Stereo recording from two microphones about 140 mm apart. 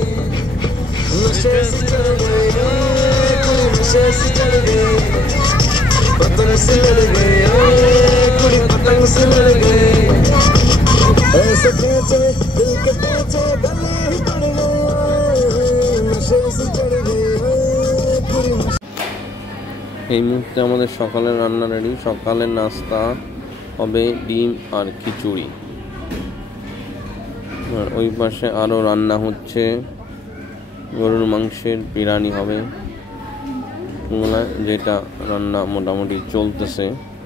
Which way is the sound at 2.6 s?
5° left (ahead or behind).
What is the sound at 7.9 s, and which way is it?
Music, 35° left (ahead or behind).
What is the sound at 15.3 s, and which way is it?
Music, 35° left (ahead or behind).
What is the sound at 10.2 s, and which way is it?
Music, 30° left (ahead or behind).